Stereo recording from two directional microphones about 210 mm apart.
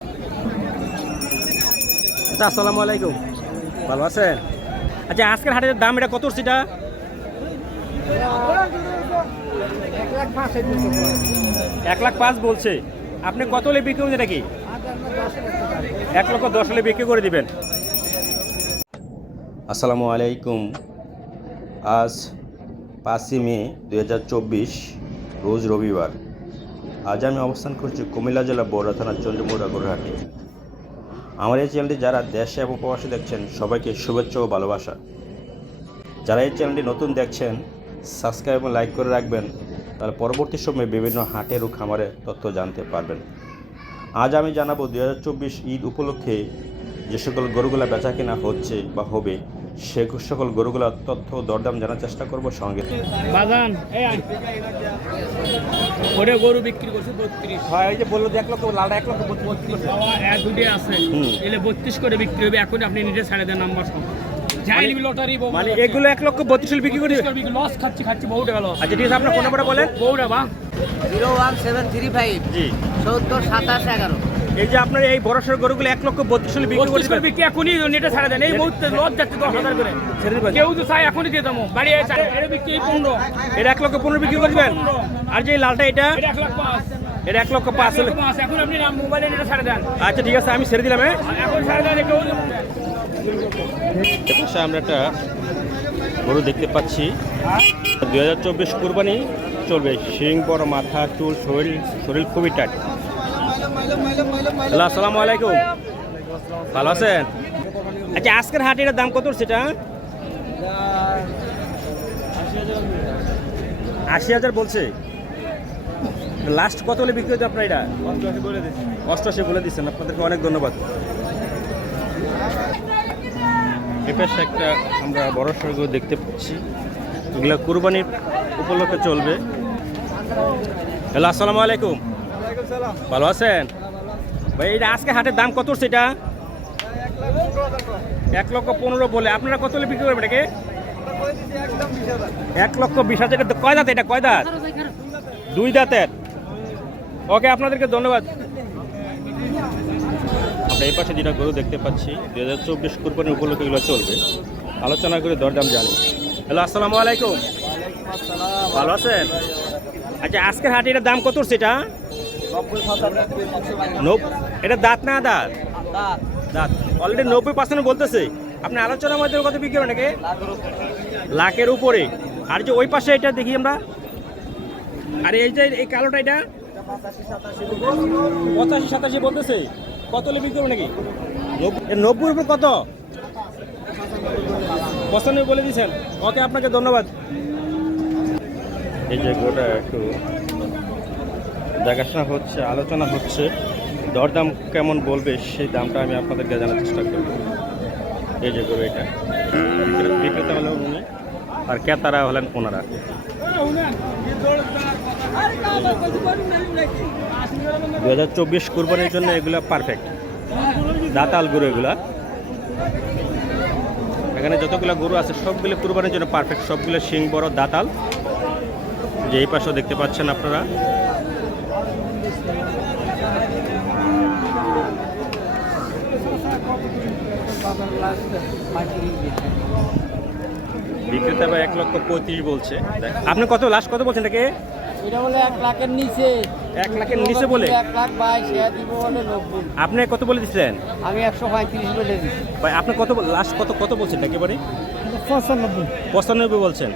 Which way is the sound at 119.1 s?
20° left (ahead or behind).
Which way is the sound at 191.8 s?
5° left (ahead or behind).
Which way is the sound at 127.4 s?
10° right (ahead or behind).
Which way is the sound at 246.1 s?
25° right (ahead or behind).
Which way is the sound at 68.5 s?
5° right (ahead or behind).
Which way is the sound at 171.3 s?
5° right (ahead or behind).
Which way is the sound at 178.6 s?
25° left (ahead or behind).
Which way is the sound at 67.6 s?
20° right (ahead or behind).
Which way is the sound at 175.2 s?
45° left (ahead or behind).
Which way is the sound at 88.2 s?
40° right (ahead or behind).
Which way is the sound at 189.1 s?
10° left (ahead or behind).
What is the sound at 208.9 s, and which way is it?
A man's voice, 10° right (ahead or behind).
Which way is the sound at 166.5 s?
5° right (ahead or behind).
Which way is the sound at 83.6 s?
5° left (ahead or behind).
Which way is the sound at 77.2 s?
10° right (ahead or behind).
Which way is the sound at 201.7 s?
5° right (ahead or behind).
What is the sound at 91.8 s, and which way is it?
Speech, 5° right (ahead or behind).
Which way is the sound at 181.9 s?
15° left (ahead or behind).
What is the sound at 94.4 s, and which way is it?
Speech, centre (ahead or behind).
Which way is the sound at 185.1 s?
35° left (ahead or behind).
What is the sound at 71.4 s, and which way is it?
Speech, 5° right (ahead or behind).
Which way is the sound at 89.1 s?
10° right (ahead or behind).